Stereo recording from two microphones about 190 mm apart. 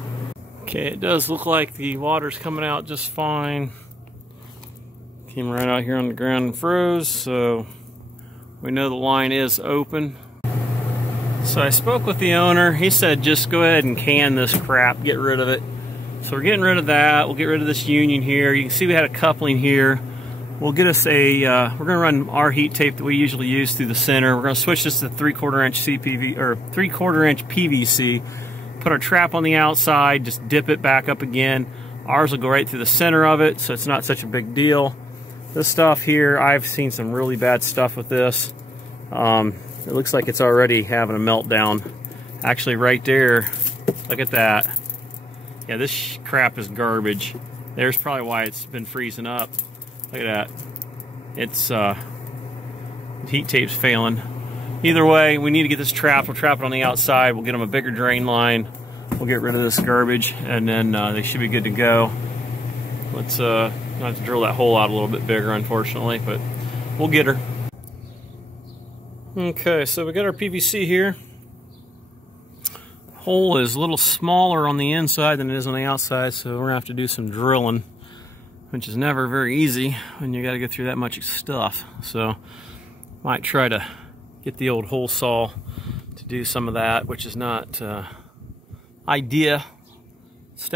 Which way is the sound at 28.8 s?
Centre (ahead or behind).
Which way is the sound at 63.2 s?
Centre (ahead or behind).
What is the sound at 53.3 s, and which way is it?
Speech, centre (ahead or behind).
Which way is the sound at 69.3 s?
Centre (ahead or behind).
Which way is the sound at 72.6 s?
5° left (ahead or behind).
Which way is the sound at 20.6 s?
15° left (ahead or behind).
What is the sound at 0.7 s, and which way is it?
Speech, 10° right (ahead or behind).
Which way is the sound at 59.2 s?
15° left (ahead or behind).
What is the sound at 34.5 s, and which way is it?
Speech, 25° left (ahead or behind).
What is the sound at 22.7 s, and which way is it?
Speech, 5° left (ahead or behind).